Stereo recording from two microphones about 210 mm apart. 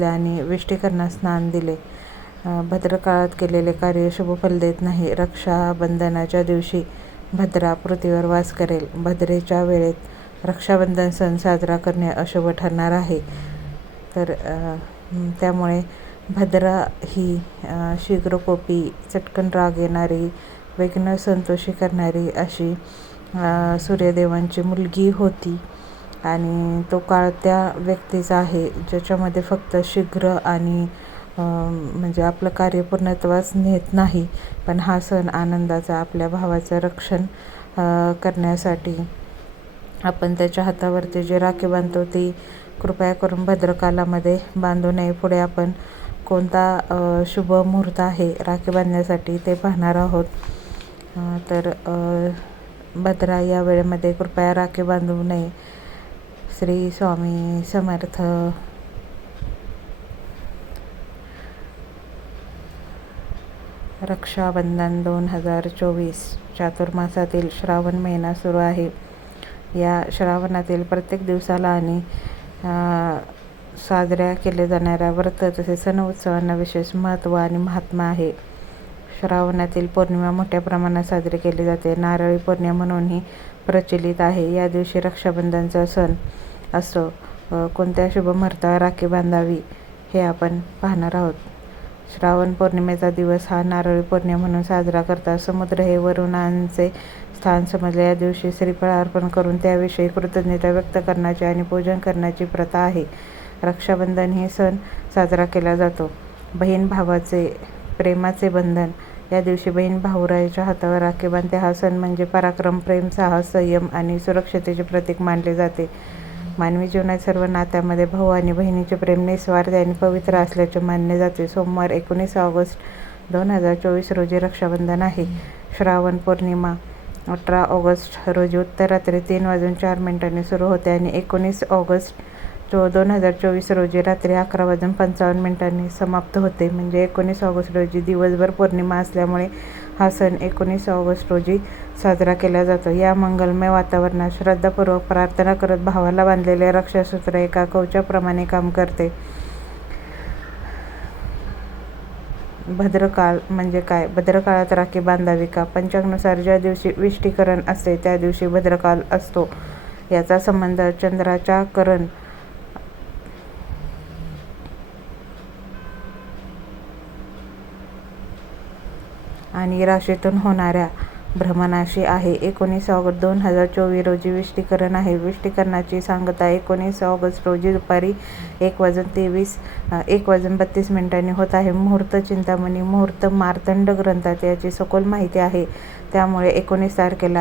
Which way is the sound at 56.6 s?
15° right (ahead or behind).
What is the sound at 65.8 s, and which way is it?
Speech, 10° right (ahead or behind).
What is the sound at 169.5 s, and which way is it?
A woman's voice, 10° right (ahead or behind).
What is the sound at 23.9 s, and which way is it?
Speech, 15° right (ahead or behind).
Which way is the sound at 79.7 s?
5° left (ahead or behind).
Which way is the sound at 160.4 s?
10° right (ahead or behind).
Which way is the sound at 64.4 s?
10° right (ahead or behind).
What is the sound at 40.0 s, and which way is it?
Speech, 10° right (ahead or behind).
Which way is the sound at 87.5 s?
10° right (ahead or behind).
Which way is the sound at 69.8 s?
10° right (ahead or behind).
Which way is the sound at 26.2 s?
15° right (ahead or behind).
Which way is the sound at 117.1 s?
10° right (ahead or behind).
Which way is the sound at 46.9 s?
15° right (ahead or behind).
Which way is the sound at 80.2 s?
10° right (ahead or behind).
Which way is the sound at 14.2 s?
15° right (ahead or behind).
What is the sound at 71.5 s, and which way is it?
A woman's voice, 10° right (ahead or behind).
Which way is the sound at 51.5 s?
15° right (ahead or behind).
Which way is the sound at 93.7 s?
10° right (ahead or behind).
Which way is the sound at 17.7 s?
Centre (ahead or behind).